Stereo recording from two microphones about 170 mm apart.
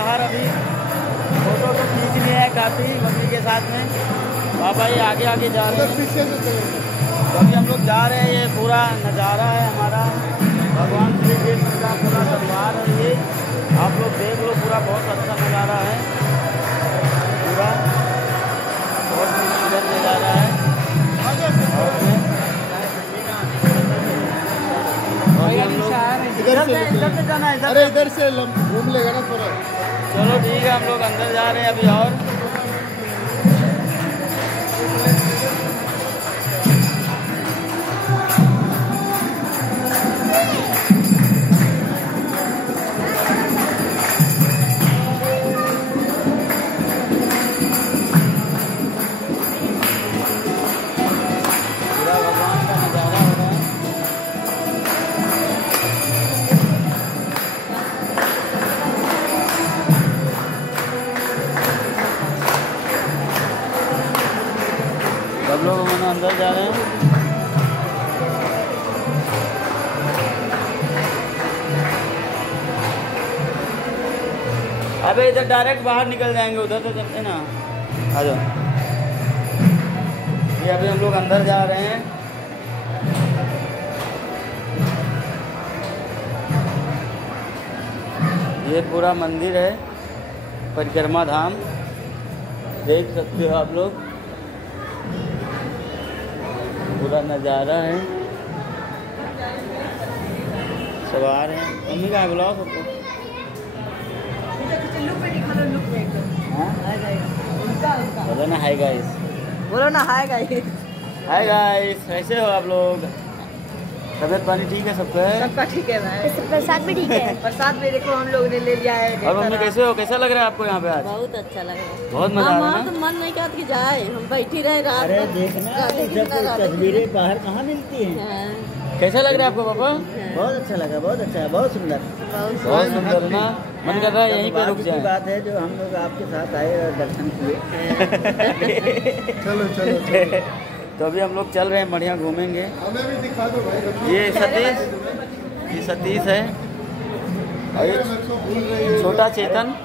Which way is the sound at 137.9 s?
10° left (ahead or behind).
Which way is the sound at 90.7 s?
25° left (ahead or behind).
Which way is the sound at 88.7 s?
25° left (ahead or behind).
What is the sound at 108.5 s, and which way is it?
A man's voice, 35° left (ahead or behind).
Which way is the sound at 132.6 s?
30° left (ahead or behind).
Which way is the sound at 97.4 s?
30° left (ahead or behind).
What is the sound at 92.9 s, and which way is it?
Speech, 30° left (ahead or behind).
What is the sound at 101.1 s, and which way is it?
Speech, 50° left (ahead or behind).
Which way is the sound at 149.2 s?
15° left (ahead or behind).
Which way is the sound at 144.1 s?
Centre (ahead or behind).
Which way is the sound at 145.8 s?
5° left (ahead or behind).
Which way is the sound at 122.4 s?
25° left (ahead or behind).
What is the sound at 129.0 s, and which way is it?
Speech, 25° left (ahead or behind).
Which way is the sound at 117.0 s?
15° left (ahead or behind).